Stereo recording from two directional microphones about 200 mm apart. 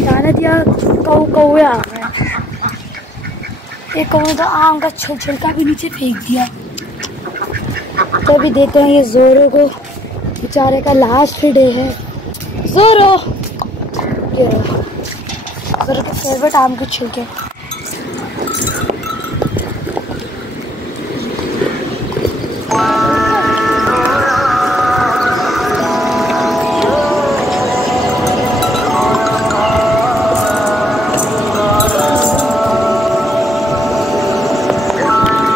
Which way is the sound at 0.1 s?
10° left (ahead or behind).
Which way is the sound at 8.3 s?
25° left (ahead or behind).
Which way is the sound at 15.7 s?
20° left (ahead or behind).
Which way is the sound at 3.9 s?
15° left (ahead or behind).